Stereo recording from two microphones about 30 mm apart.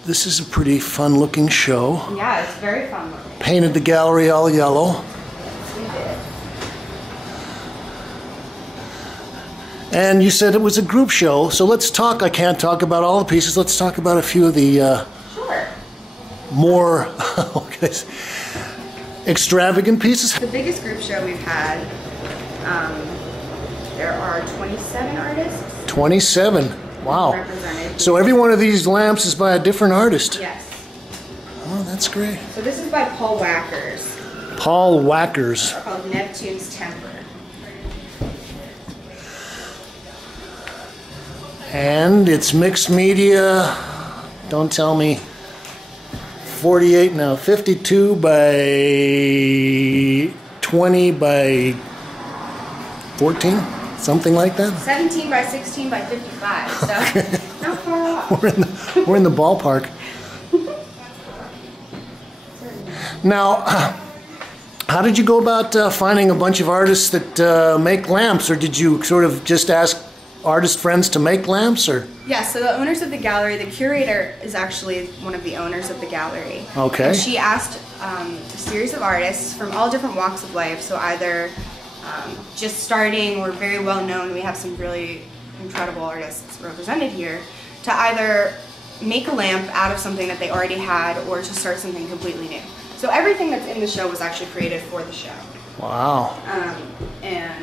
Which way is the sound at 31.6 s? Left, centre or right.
Centre.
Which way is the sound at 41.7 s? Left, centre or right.
Centre.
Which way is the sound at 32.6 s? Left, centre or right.
Right.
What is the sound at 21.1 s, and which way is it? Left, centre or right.
Speech, centre.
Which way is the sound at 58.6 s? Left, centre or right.
Centre.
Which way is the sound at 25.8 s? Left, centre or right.
Centre.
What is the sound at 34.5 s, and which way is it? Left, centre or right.
A man's voice, centre.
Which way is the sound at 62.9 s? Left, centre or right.
Centre.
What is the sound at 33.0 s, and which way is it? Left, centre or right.
Speech, centre.